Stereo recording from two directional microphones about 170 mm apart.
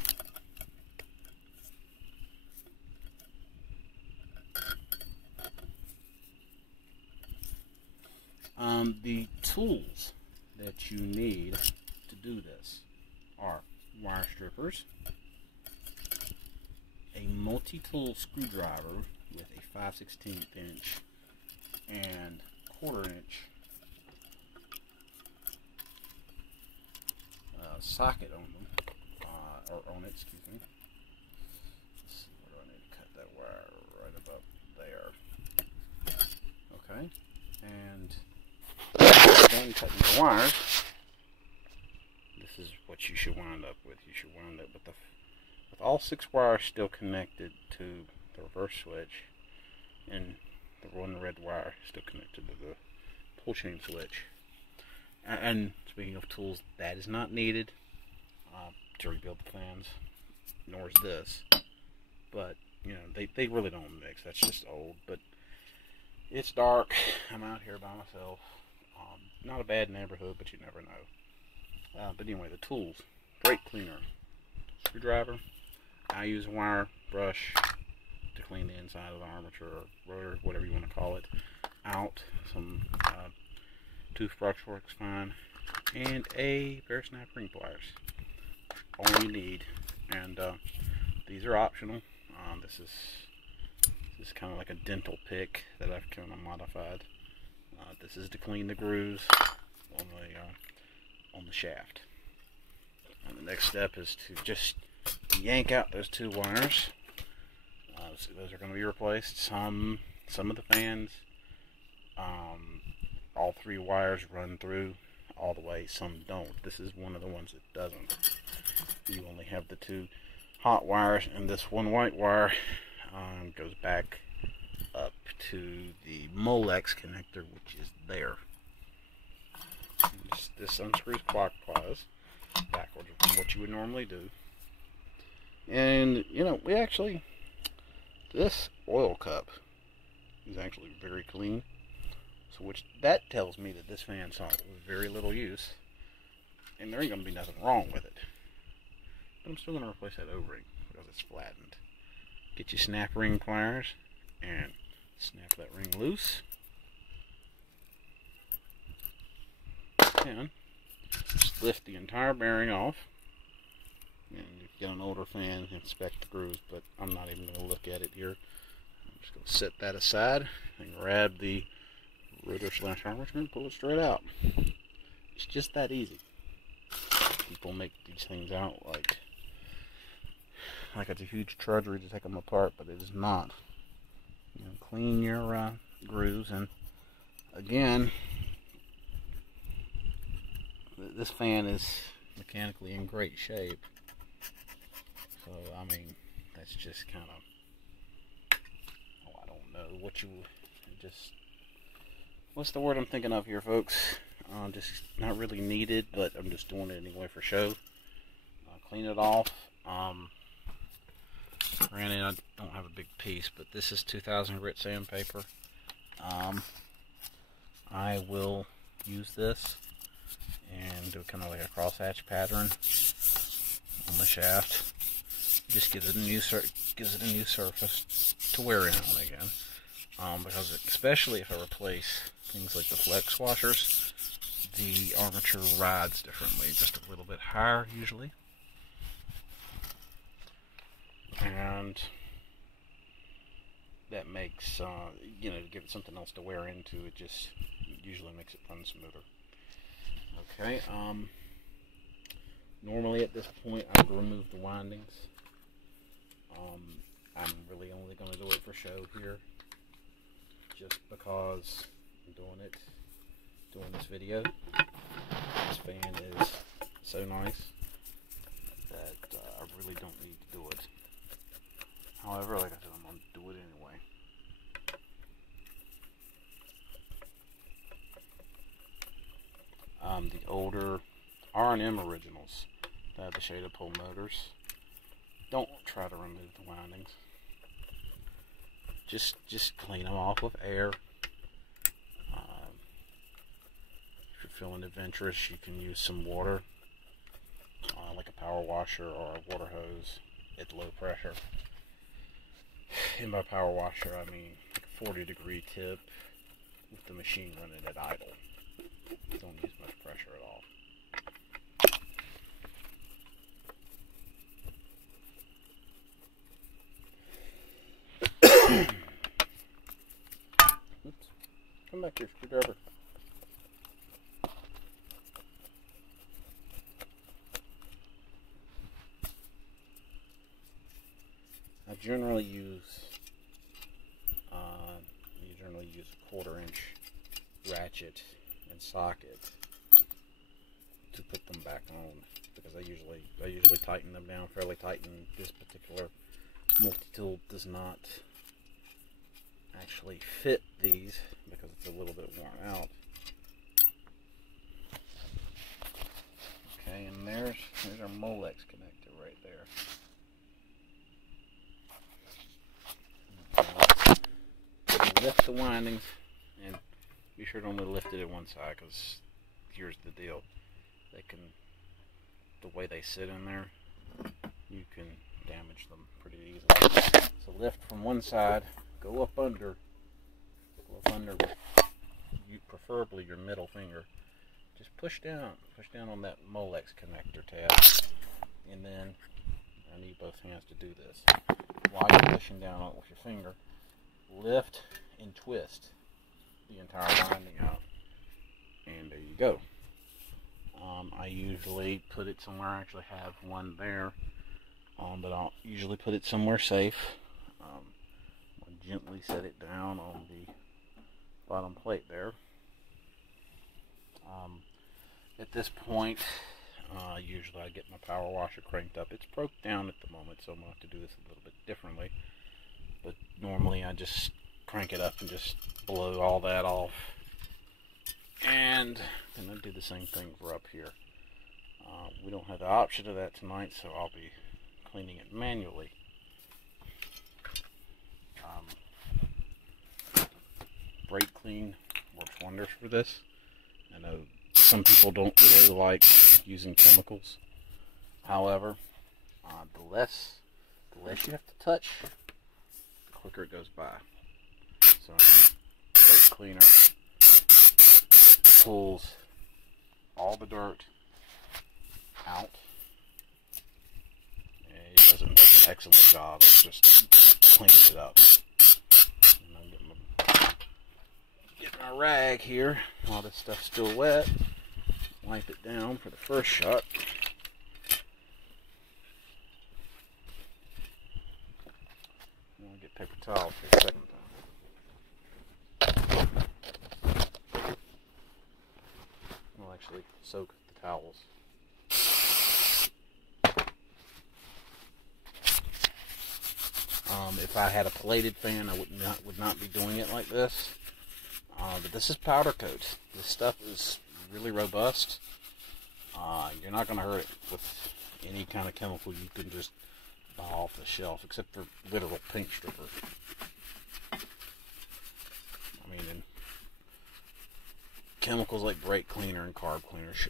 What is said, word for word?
Um, the tools that you need to do this are wire strippers, a multi-tool screwdriver with a five sixteenths inch and quarter inch uh, socket on them, uh, or on it, excuse me. Let's see, where do I need to cut that wire? Right about there. Okay, and then cutting the wires, this is what you should wind up with. You should wind up with the with all six wires still connected to the reverse switch, and the one red wire still connected to the pull chain switch. And speaking of tools, that is not needed uh, to rebuild the fans, nor is this. But you know, they they really don't mix. That's just old. But it's dark. I'm out here by myself. Um, not a bad neighborhood, but you never know. Uh, but anyway, the tools. Brake cleaner. Screwdriver. I use a wire brush to clean the inside of the armature or rotor, whatever you want to call it, out. Some uh, toothbrush works fine. And a pair of snap ring pliers. All you need. And uh, these are optional. Um, this is this is kind of like a dental pick that I've kind of modified. Uh, this is to clean the grooves on the uh, on the shaft. And the next step is to just yank out those two wires. Uh, so those are going to be replaced. Some some of the fans, um, all three wires run through all the way. Some don't. This is one of the ones that doesn't. You only have the two hot wires, and this one white wire um, goes back up to the Molex connector, which is there. This, this unscrews clockwise, backwards from what you would normally do. And you know, we actually, this oil cup is actually very clean, so which that tells me that this fan saw very little use, and there ain't gonna be nothing wrong with it. But I'm still gonna replace that O-ring because it's flattened. Get your snap ring pliers and snap that ring loose. And just lift the entire bearing off. And if you get an older fan, inspect the grooves, but I'm not even going to look at it here. I'm just going to set that aside and grab the rotor slash armature and pull it straight out. It's just that easy. People make these things out like like it's a huge drudgery to take them apart, but it is not. You know, clean your uh, grooves, and again, this fan is mechanically in great shape. So I mean, that's just kind of, oh, I don't know what you just. What's the word I'm thinking of here, folks? Uh, just not really needed, but I'm just doing it anyway for show. Uh, clean it off. Um, Granted, I don't have a big piece, but this is two thousand grit sandpaper. Um, I will use this and do kind of like a crosshatch pattern on the shaft. Just gives it a new sur gives it a new surface to wear in on again. Um, because it, especially if I replace things like the flex washers, the armature rides differently, just a little bit higher usually. And that makes, uh, you know, to give it something else to wear into, it just usually makes it run smoother. Okay, um, normally at this point I would remove the windings. Um, I'm really only going to do it for show here. just because I'm doing it, doing this video. This fan is so nice that uh, I really don't need to do it. However, like I said, I'm going to do it anyway. Um, the older R and M originals that have the shaded pole motors, don't try to remove the windings. Just, just clean them off with air. Um, if you're feeling adventurous, you can use some water, uh, like a power washer or a water hose at low pressure. In my power washer, I mean like a forty degree tip with the machine running at idle. Don't use much pressure at all. Oops. Come back here, screwdriver. I generally use uh, you generally use a quarter inch ratchet and socket to put them back on, because I usually I usually tighten them down fairly tight, and this particular multi-tool does not actually fit these because it's a little bit worn out. Okay, and there's there's our Molex connector right there. Lift the windings, and be sure to only lift it at one side, because here's the deal: they can, the way they sit in there, you can damage them pretty easily. So lift from one side, go up under, go up under with you, preferably your middle finger. Just push down, push down on that Molex connector tab, and then I need both hands to do this. While you're pushing down on it with your finger, lift and twist the entire winding out, and there you go. Um, I usually put it somewhere. I actually have one there, um, but I'll usually put it somewhere safe. Um, I'll gently set it down on the bottom plate there. Um, at this point, uh, usually I get my power washer cranked up. It's broke down at the moment, so I'm going to have to do this a little bit differently. But normally I just crank it up and just blow all that off. And then I do the same thing for up here. Uh, we don't have the option of that tonight, so I'll be cleaning it manually. Um, Brake Clean works wonders for this. I know some people don't really like using chemicals. However, uh, the less, the less you have to touch, the quicker it goes by. So, brake cleaner pulls all the dirt out. It does, it does an excellent job of just cleaning it up. And I'm getting my, getting my rag here while this stuff's still wet. Wipe it down for the first shot. I'm going to get paper towels for the second time. I'll actually soak the towels. Um, if I had a plated fan, I would not would not be doing it like this. Uh, but this is powder coat. This stuff is really robust. Uh, you're not going to hurt it with any kind of chemical you can just buy off the shelf, except for literal paint stripper. I mean, and chemicals like brake cleaner and carb cleaner sh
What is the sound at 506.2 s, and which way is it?
Speech, 25° left (ahead or behind).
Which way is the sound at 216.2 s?
15° left (ahead or behind).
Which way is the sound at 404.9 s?
35° right (ahead or behind).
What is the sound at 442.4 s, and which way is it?
Speech, 40° right (ahead or behind).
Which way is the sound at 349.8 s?
35° left (ahead or behind).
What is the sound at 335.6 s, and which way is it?
Speech, 35° left (ahead or behind).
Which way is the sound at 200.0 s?
30° left (ahead or behind).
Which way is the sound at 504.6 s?
30° left (ahead or behind).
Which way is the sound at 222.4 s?
5° right (ahead or behind).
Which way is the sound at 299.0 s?
40° left (ahead or behind).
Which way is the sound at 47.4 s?
10° left (ahead or behind).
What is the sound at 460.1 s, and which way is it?
Speech, 10° right (ahead or behind).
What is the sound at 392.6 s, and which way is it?
Speech, 10° left (ahead or behind).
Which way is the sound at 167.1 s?
20° left (ahead or behind).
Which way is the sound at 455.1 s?
10° right (ahead or behind).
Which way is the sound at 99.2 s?
25° left (ahead or behind).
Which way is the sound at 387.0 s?
20° right (ahead or behind).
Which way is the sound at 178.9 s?
30° left (ahead or behind).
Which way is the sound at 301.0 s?
15° left (ahead or behind).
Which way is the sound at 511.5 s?
25° left (ahead or behind).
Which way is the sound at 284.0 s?
30° left (ahead or behind).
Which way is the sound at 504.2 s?
15° left (ahead or behind).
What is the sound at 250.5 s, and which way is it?
Speech, 40° left (ahead or behind).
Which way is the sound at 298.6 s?
25° left (ahead or behind).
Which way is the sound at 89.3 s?
Centre (ahead or behind).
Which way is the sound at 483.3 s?
20° right (ahead or behind).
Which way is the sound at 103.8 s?
5° left (ahead or behind).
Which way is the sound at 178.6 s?
15° left (ahead or behind).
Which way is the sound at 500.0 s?
25° left (ahead or behind).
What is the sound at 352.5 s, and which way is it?
Speech, 45° left (ahead or behind).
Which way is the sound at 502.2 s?
20° left (ahead or behind).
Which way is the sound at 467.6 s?
35° left (ahead or behind).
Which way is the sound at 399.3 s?
30° right (ahead or behind).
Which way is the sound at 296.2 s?
30° left (ahead or behind).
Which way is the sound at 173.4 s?
35° left (ahead or behind).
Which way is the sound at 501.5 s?
20° left (ahead or behind).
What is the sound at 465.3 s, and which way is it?
Spray, 45° left (ahead or behind).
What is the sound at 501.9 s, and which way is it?
Speech, 30° left (ahead or behind).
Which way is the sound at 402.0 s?
25° right (ahead or behind).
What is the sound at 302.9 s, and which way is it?
Speech, 30° left (ahead or behind).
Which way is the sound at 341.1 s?
30° left (ahead or behind).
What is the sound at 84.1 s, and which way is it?
Speech, centre (ahead or behind).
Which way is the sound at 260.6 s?
30° left (ahead or behind).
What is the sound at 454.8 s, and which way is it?
Spray, 5° right (ahead or behind).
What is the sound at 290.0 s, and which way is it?
Speech, 25° left (ahead or behind).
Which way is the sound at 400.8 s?
40° right (ahead or behind).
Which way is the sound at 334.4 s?
40° left (ahead or behind).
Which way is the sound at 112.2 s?
15° left (ahead or behind).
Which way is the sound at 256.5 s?
35° left (ahead or behind).